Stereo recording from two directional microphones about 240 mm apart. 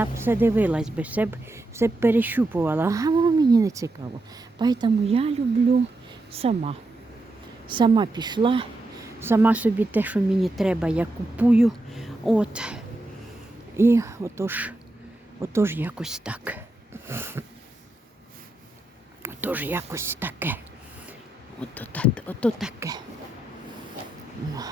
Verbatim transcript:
Все дивилась би, все б, все б перещупувала, а воно мені не цікаво. Тому я люблю сама. Сама пішла, сама собі те, що мені треба, я купую. От. І отож, отож якось так. Отож якось таке. Ото, ото таке.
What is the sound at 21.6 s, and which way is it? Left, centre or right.
Speech, centre.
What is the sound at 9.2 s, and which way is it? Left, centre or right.
Speech, centre.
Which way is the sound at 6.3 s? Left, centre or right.
Right.